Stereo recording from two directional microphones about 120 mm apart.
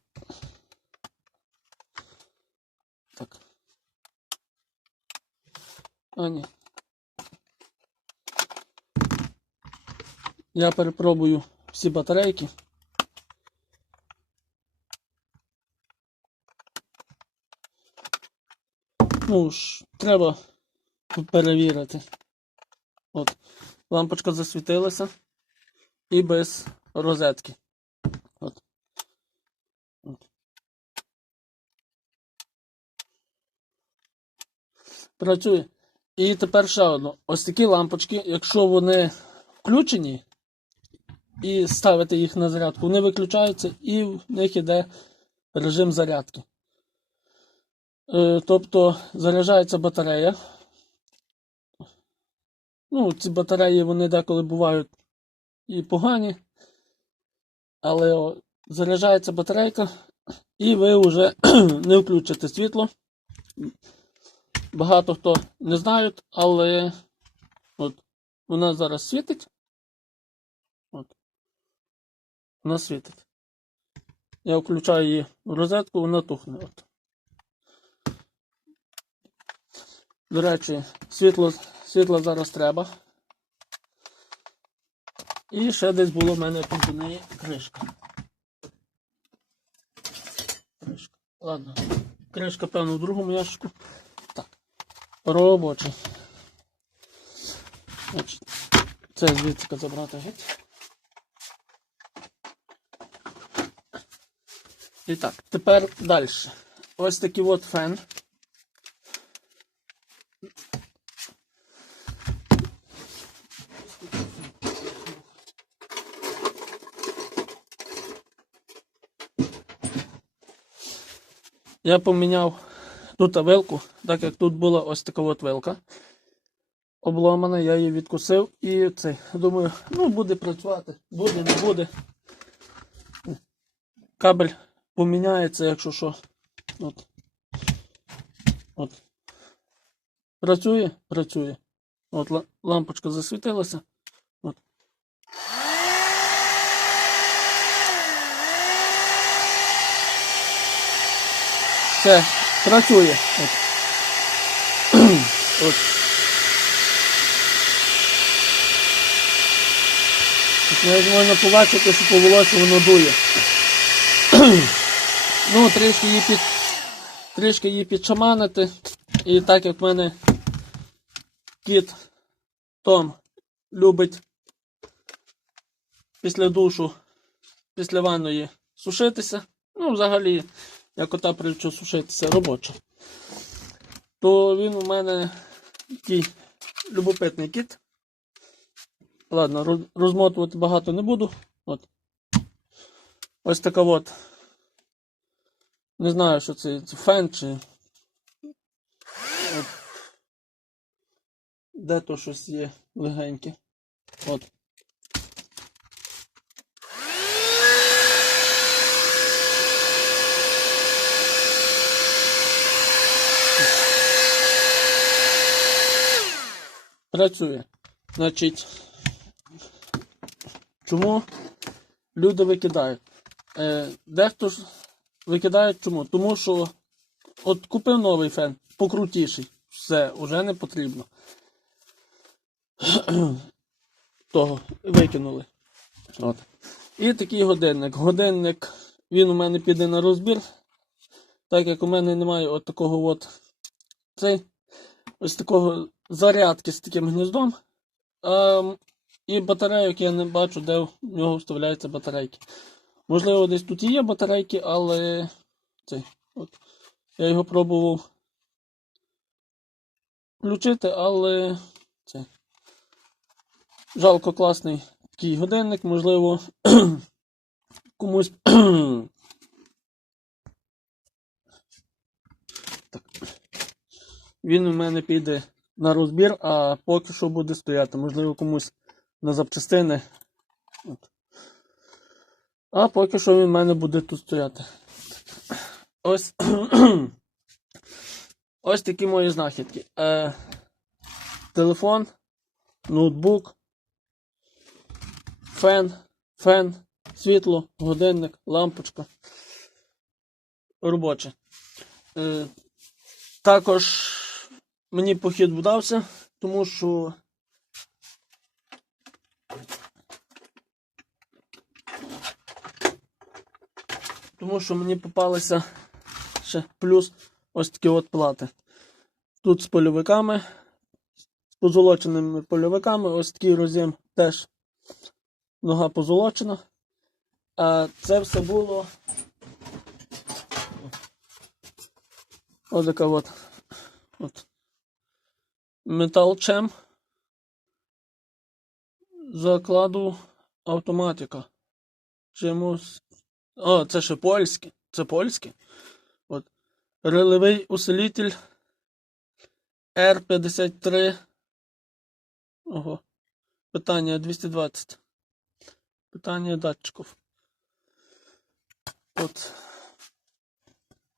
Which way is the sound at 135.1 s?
20° left (ahead or behind).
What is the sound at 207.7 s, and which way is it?
Vacuum cleaner, 15° left (ahead or behind).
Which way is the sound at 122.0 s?
10° left (ahead or behind).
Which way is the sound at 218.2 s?
55° left (ahead or behind).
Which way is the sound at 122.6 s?
Centre (ahead or behind).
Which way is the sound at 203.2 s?
75° left (ahead or behind).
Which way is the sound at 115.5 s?
35° left (ahead or behind).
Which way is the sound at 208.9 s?
25° left (ahead or behind).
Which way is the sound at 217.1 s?
40° left (ahead or behind).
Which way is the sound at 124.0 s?
5° left (ahead or behind).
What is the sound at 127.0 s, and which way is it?
Speech, 30° left (ahead or behind).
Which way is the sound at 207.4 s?
15° left (ahead or behind).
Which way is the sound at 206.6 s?
20° left (ahead or behind).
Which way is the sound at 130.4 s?
35° left (ahead or behind).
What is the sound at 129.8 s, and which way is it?
Speech, 15° left (ahead or behind).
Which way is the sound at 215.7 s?
25° left (ahead or behind).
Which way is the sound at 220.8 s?
40° left (ahead or behind).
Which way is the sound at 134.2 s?
10° left (ahead or behind).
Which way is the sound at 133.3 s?
30° left (ahead or behind).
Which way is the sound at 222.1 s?
30° left (ahead or behind).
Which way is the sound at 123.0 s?
20° right (ahead or behind).